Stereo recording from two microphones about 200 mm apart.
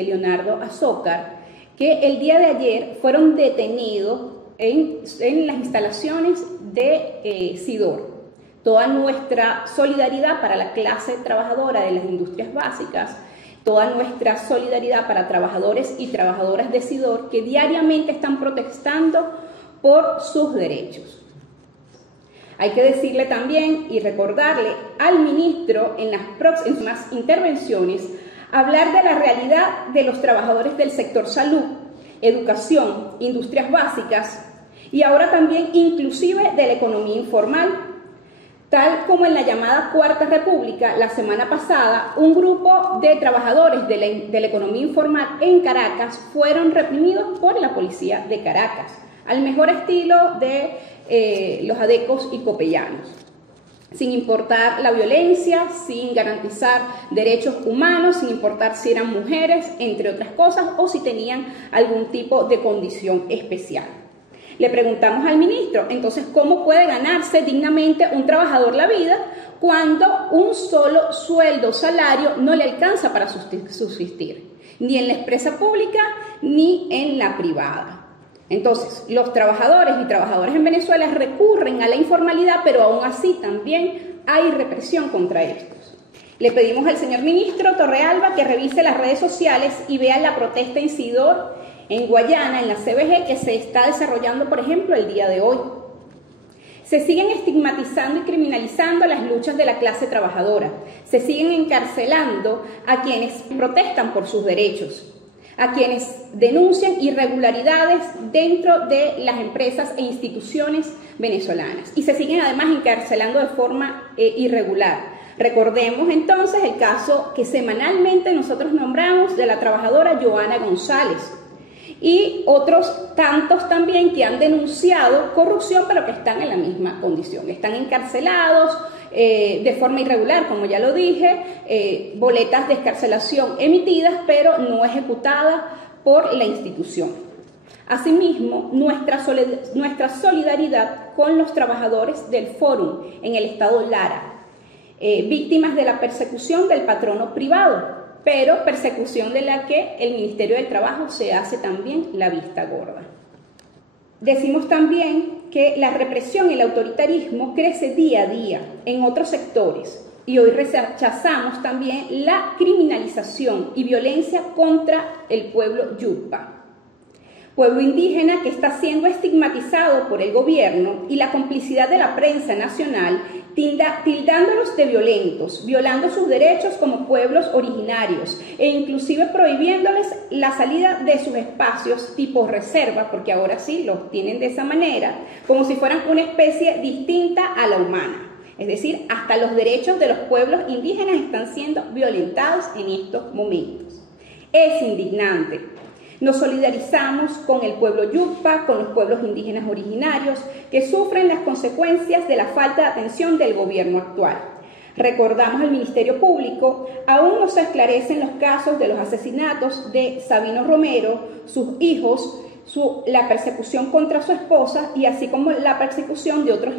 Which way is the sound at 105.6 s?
40° right (ahead or behind).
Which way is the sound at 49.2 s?
45° right (ahead or behind).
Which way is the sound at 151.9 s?
45° right (ahead or behind).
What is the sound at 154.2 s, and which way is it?
A woman's voice, 45° right (ahead or behind).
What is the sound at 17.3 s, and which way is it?
A woman's voice, 45° right (ahead or behind).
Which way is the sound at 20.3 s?
45° right (ahead or behind).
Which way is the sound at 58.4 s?
40° right (ahead or behind).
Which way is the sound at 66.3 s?
40° right (ahead or behind).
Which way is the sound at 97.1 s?
45° right (ahead or behind).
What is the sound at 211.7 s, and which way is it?
A woman's voice, 45° right (ahead or behind).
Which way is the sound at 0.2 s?
45° right (ahead or behind).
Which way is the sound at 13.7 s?
45° right (ahead or behind).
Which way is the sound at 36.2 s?
45° right (ahead or behind).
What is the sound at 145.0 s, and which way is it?
A woman's voice, 45° right (ahead or behind).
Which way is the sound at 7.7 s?
45° right (ahead or behind).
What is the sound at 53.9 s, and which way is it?
A woman's voice, 40° right (ahead or behind).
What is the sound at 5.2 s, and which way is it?
A woman's voice, 45° right (ahead or behind).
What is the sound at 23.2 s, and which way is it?
A woman's voice, 50° right (ahead or behind).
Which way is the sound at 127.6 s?
45° right (ahead or behind).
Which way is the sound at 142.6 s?
45° right (ahead or behind).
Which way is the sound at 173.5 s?
45° right (ahead or behind).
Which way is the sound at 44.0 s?
40° right (ahead or behind).